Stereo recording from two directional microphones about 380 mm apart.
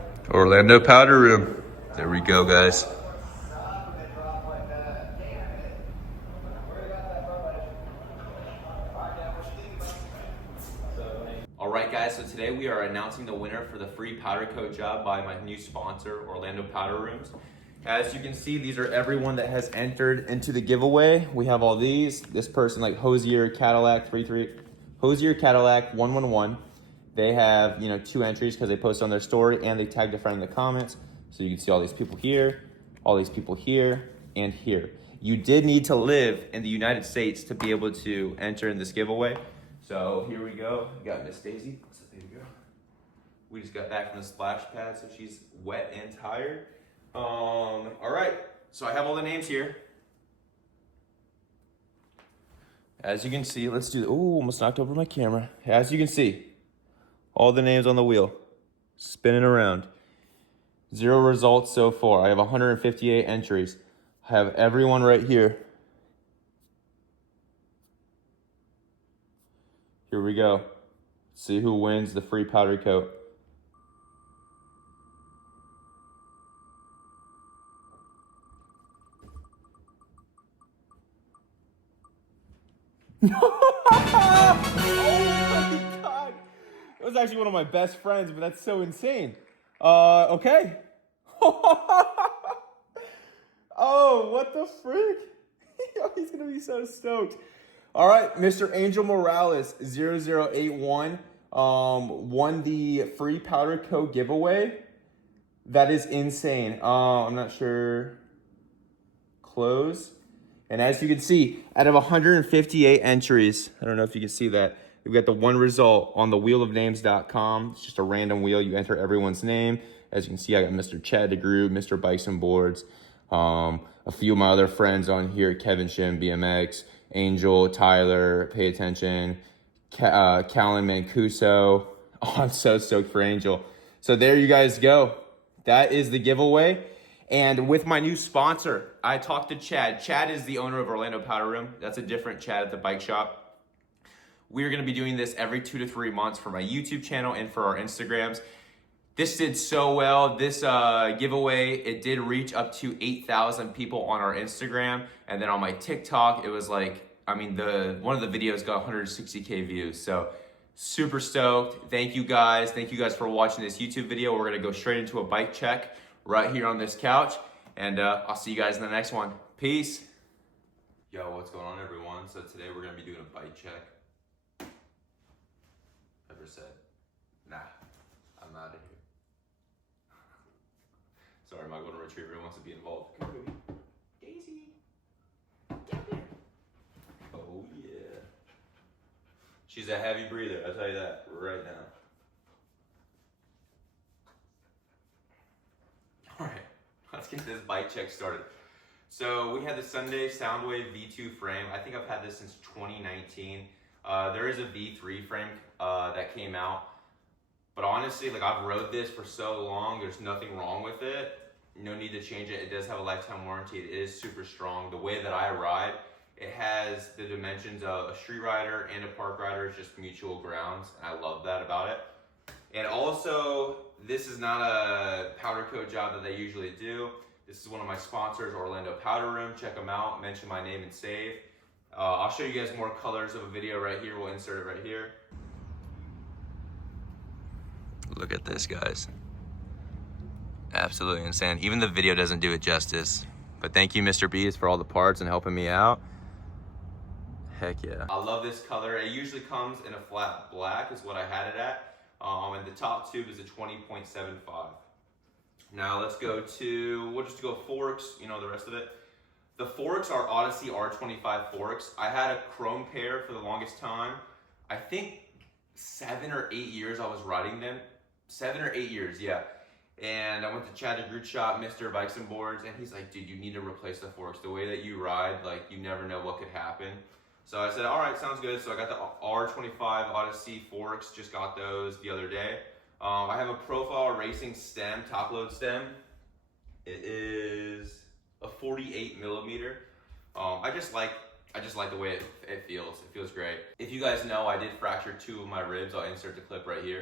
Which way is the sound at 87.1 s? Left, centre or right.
Centre.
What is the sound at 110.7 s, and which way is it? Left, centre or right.
Speech, centre.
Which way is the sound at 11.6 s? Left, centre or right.
Centre.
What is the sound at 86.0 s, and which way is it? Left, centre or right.
Music, centre.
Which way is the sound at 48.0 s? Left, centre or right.
Centre.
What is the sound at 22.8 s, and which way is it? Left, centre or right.
Speech, centre.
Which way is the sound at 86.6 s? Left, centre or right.
Centre.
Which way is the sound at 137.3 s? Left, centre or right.
Centre.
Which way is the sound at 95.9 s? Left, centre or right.
Centre.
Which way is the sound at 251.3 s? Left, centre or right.
Centre.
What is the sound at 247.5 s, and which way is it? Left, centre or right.
Speech, centre.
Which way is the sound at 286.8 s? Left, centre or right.
Centre.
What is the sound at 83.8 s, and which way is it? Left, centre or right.
Music, centre.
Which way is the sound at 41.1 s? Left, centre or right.
Centre.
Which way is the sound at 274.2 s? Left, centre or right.
Centre.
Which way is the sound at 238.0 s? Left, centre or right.
Centre.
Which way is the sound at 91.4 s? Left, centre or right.
Centre.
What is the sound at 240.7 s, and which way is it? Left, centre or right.
Speech, centre.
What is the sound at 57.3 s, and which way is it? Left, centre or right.
Speech, centre.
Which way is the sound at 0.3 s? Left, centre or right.
Centre.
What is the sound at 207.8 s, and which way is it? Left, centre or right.
Speech, centre.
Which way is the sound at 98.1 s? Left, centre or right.
Centre.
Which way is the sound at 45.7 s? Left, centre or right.
Centre.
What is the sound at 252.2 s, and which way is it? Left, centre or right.
Speech, centre.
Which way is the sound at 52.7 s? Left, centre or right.
Centre.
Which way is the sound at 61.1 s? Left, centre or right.
Centre.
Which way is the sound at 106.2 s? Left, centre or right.
Centre.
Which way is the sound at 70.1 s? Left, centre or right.
Centre.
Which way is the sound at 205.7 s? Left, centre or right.
Centre.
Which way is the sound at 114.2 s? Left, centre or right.
Centre.